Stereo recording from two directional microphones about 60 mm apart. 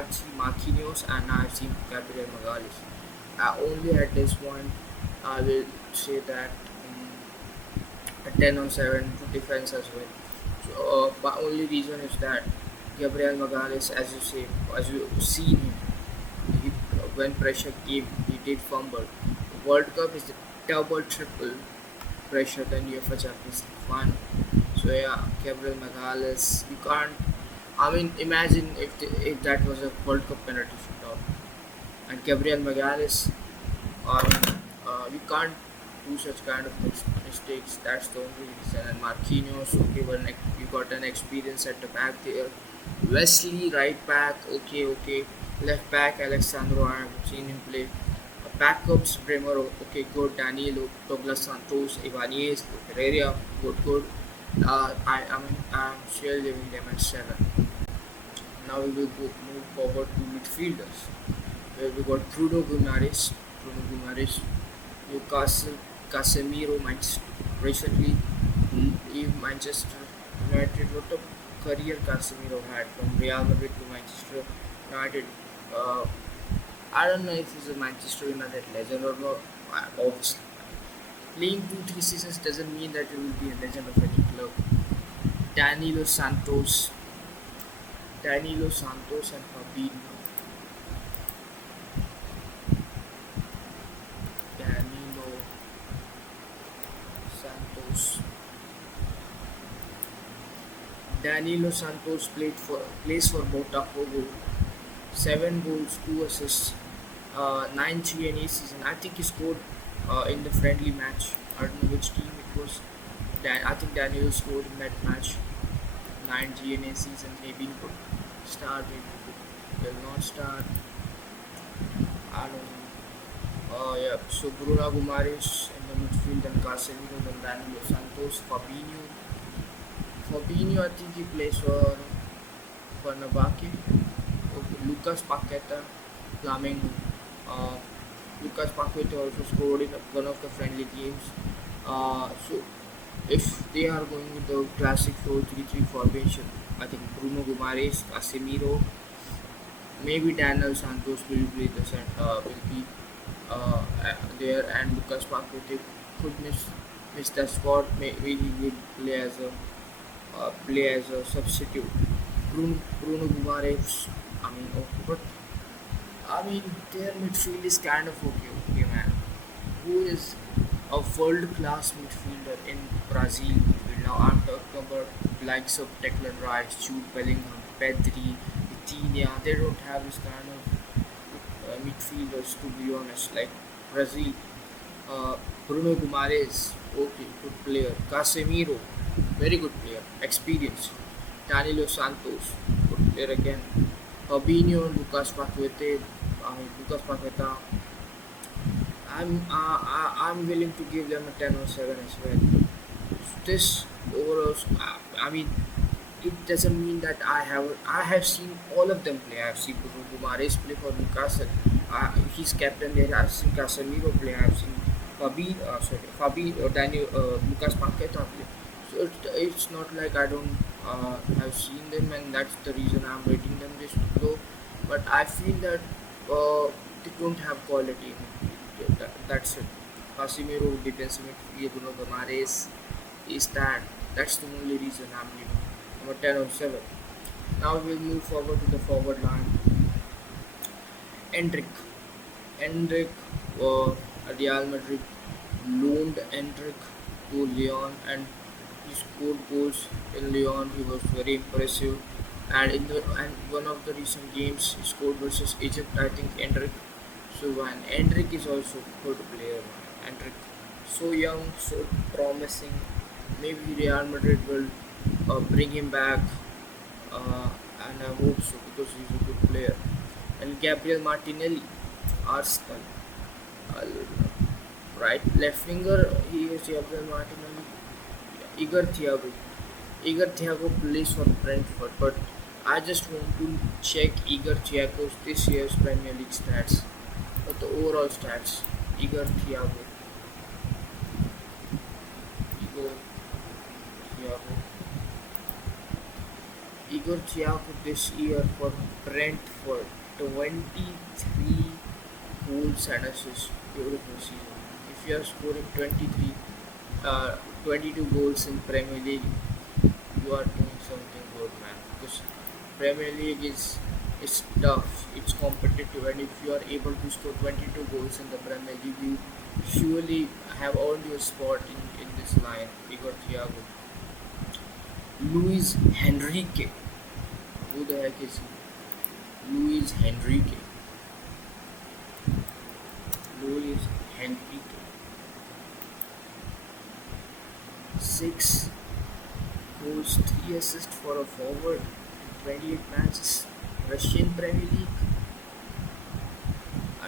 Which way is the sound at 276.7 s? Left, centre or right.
Right.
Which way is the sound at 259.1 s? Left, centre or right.
Right.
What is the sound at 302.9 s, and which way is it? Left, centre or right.
Speech, centre.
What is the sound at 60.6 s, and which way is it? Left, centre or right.
Speech, centre.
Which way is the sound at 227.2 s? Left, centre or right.
Right.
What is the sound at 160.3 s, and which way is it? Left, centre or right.
Speech, centre.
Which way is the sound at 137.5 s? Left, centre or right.
Centre.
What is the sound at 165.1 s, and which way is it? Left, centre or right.
Speech, right.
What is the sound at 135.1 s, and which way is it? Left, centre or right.
Speech, centre.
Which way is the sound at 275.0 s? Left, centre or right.
Centre.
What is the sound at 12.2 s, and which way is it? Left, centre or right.
Speech, centre.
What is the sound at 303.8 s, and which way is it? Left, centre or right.
Speech, right.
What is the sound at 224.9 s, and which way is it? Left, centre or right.
Speech, centre.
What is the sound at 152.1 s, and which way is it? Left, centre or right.
Speech, centre.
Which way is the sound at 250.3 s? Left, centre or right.
Centre.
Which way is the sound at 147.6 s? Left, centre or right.
Centre.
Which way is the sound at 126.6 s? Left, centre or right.
Centre.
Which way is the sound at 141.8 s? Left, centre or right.
Centre.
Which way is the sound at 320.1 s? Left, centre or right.
Centre.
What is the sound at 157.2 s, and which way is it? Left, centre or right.
Speech, centre.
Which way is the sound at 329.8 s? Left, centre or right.
Centre.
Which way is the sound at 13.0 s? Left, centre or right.
Centre.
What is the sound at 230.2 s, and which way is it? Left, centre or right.
Speech, centre.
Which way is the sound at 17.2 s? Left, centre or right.
Centre.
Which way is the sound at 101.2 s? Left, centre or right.
Centre.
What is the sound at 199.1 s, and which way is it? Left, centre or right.
Speech, centre.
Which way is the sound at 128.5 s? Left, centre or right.
Right.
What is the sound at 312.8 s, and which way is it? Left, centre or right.
Speech, centre.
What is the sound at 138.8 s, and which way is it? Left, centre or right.
Speech, right.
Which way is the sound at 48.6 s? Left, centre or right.
Centre.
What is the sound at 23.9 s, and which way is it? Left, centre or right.
Speech, right.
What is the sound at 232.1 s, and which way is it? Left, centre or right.
Speech, centre.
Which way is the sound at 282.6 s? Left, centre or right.
Centre.